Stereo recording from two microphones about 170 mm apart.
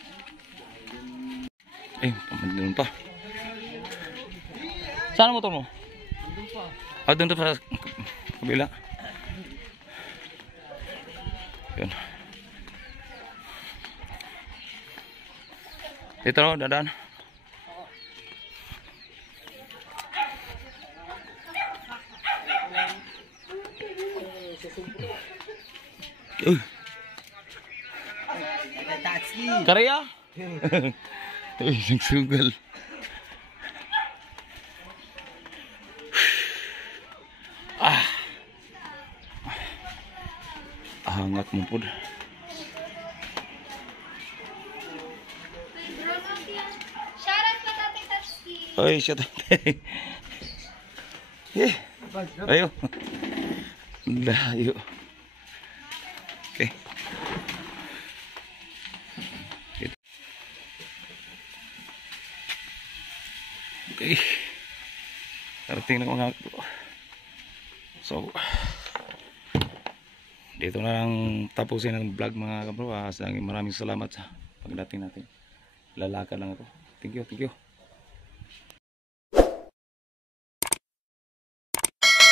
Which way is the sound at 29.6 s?
30° right (ahead or behind).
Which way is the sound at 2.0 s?
5° right (ahead or behind).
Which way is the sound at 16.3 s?
20° right (ahead or behind).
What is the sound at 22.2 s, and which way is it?
Bow-wow, 90° right.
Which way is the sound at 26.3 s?
Centre (ahead or behind).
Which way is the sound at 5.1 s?
30° right (ahead or behind).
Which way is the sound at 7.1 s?
15° right (ahead or behind).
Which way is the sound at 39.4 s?
10° right (ahead or behind).